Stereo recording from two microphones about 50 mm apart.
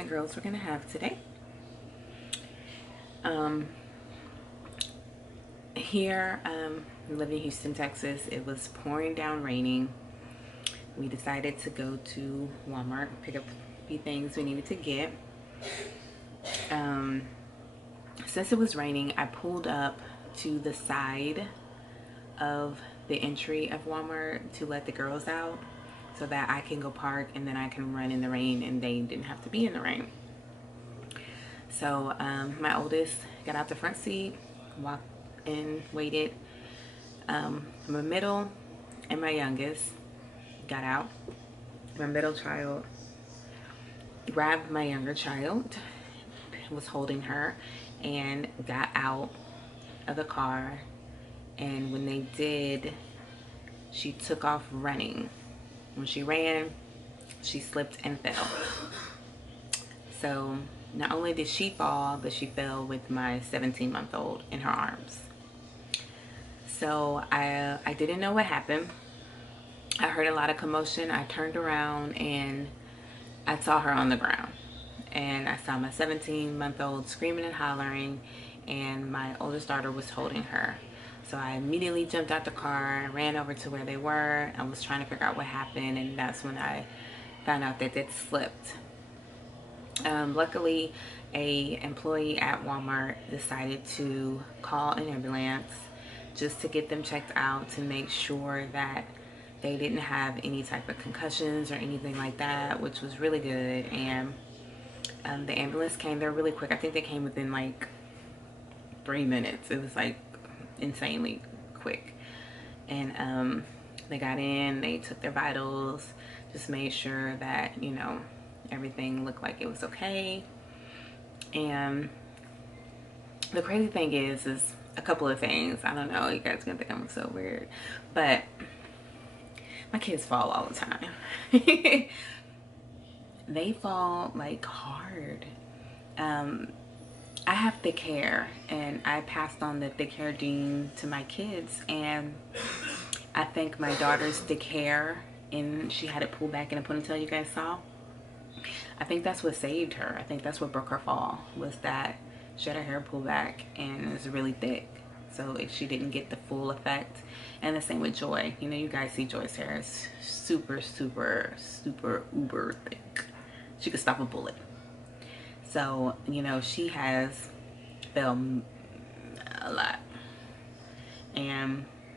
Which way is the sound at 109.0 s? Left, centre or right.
Centre.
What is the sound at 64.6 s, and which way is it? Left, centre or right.
Speech, centre.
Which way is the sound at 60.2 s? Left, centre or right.
Centre.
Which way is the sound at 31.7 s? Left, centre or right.
Centre.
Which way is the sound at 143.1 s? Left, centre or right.
Centre.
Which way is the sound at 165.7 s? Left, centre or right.
Centre.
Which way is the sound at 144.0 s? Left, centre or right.
Centre.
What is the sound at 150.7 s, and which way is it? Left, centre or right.
Speech, centre.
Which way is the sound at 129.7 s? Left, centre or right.
Centre.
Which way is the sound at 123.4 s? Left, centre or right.
Centre.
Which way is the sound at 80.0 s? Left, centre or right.
Centre.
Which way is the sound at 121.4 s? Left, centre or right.
Centre.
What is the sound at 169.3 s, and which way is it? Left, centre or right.
Burping, centre.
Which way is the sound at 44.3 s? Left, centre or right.
Centre.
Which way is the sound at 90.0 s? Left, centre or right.
Centre.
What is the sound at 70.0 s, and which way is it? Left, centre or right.
Speech, centre.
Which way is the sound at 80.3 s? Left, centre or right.
Centre.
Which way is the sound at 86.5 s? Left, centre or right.
Centre.